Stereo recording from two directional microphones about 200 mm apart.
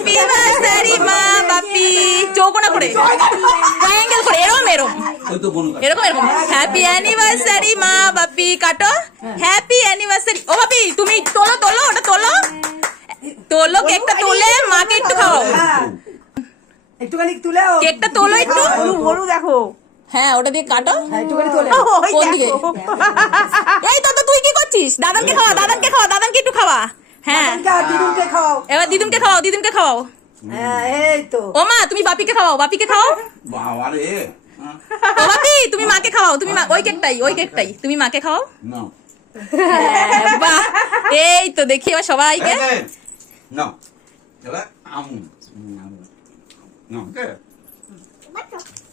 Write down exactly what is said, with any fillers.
বাপি চৌকোনা করে ট্রায়াঙ্গেল করে এরকম এরকম এরকম এরকম হ্যাপি অ্যানিভার্সারি মা বাপি কাটো হ্যাপি অ্যানিভার্সারি ও বাপি তুমি তোলো তোলো ওটা তোলো তোলো কেকটা তুলে মাকে একটু খাওয়াও একটুখানি তুলে কেকটা তোলো একটু বড় দেখো হ্যাঁ ওটা দিয়ে কাটো একটুখানি তোলে কোন দিকে এই তো তুই কি করছিস দাদাকে খাওয়া দাদাকে খাওয়া দাদাকে একটু খাওয়া হ্যাঁ দিদুনকে খাওয়াও এবার দিদুনকে খাওয়াও দিদুনকে খাওয়াও হ্যাঁ এই তো ও মা তুমি বাপিকে খাওয়াও বাপিকে খাওয়াও বাবা রে ও বাপি তুমি মাকে খাওয়াও তুমি ওই কেকটাই ওই কেকটাই তুমি মাকে খাওয়াও না বাহ এই তো দেখি এবার সবাইকে না এবার আম না কে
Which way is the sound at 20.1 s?
20° right (ahead or behind).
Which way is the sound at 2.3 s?
5° right (ahead or behind).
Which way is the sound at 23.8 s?
15° right (ahead or behind).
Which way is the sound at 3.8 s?
10° right (ahead or behind).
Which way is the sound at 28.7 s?
Centre (ahead or behind).